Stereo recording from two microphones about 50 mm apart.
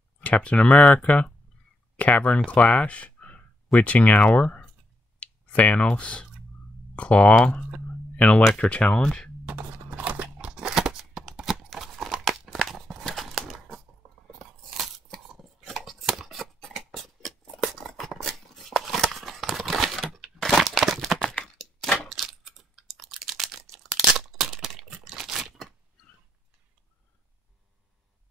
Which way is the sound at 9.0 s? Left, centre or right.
Centre.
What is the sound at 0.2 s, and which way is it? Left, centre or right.
Speech, left.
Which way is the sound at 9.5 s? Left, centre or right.
Right.